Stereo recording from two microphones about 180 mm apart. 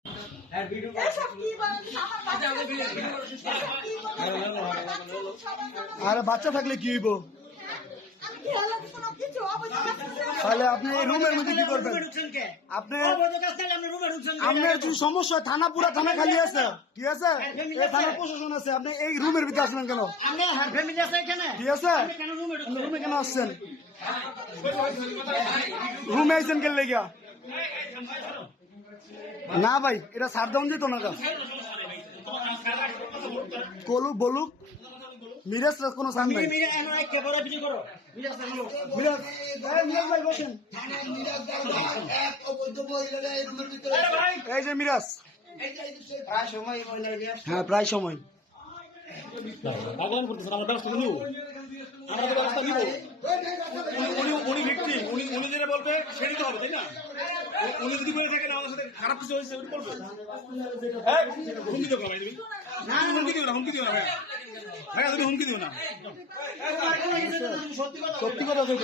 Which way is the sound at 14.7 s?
30° left (ahead or behind).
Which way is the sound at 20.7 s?
10° left (ahead or behind).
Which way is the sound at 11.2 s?
65° left (ahead or behind).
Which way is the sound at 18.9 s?
15° left (ahead or behind).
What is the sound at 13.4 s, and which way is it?
A man's voice, 55° left (ahead or behind).